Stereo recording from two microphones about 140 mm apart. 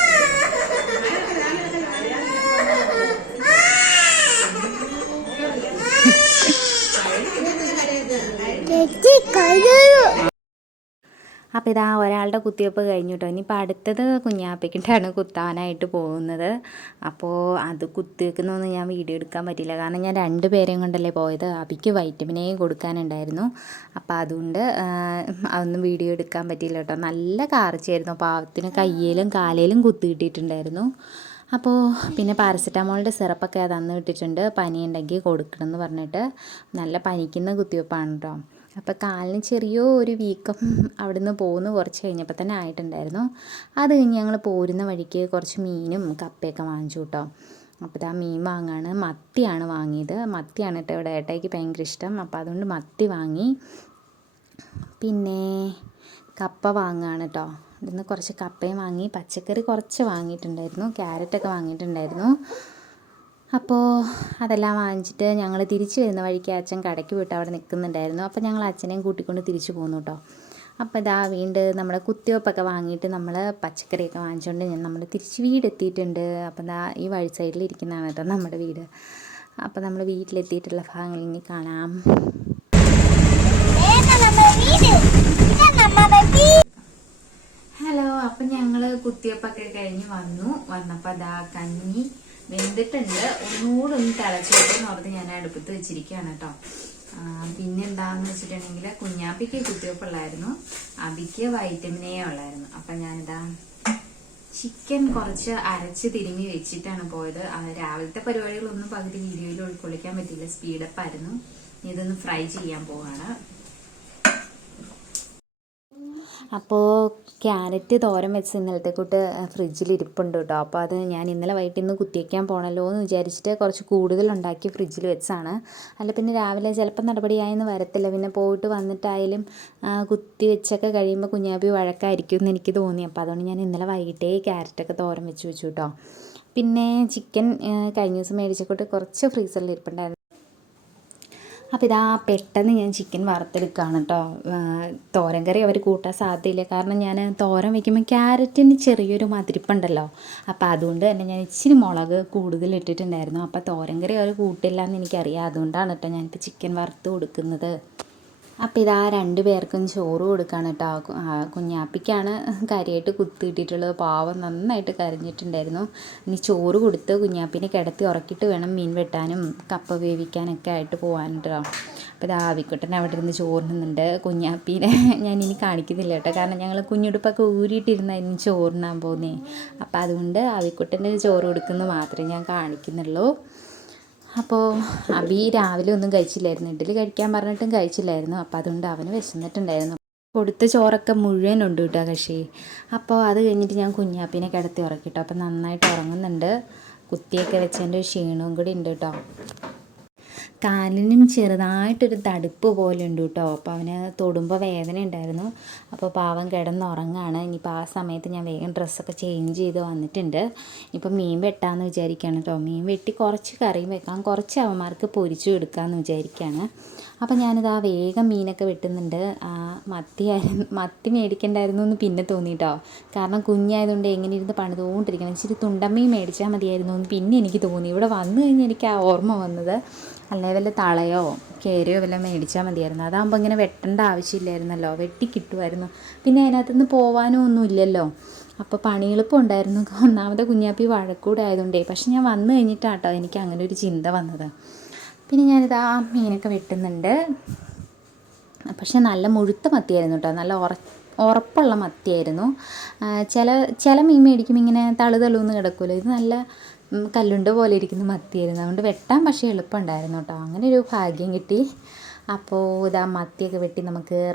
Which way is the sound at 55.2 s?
35° right (ahead or behind).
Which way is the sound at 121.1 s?
55° right (ahead or behind).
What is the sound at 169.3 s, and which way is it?
Speech, 30° right (ahead or behind).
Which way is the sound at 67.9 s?
40° right (ahead or behind).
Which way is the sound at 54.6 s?
35° right (ahead or behind).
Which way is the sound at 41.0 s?
35° right (ahead or behind).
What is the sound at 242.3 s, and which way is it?
A woman's voice, 45° right (ahead or behind).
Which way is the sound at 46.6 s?
35° right (ahead or behind).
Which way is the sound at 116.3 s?
40° right (ahead or behind).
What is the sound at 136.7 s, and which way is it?
A woman's voice, 45° right (ahead or behind).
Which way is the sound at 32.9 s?
40° right (ahead or behind).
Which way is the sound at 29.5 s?
65° right (ahead or behind).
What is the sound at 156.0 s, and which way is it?
Speech, 45° right (ahead or behind).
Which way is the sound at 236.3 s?
40° right (ahead or behind).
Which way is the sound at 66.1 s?
30° right (ahead or behind).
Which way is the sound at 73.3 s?
30° right (ahead or behind).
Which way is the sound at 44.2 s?
30° right (ahead or behind).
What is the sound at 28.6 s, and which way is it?
A woman's voice, 45° right (ahead or behind).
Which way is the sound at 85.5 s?
35° left (ahead or behind).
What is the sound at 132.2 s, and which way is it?
Speech, 50° right (ahead or behind).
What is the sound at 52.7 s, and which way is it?
A woman's voice, 40° right (ahead or behind).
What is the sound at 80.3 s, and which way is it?
A woman's voice, 35° right (ahead or behind).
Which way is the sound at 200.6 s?
65° right (ahead or behind).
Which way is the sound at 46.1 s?
50° right (ahead or behind).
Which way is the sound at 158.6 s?
40° right (ahead or behind).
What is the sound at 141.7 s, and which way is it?
Speech, 40° right (ahead or behind).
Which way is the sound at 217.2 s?
30° right (ahead or behind).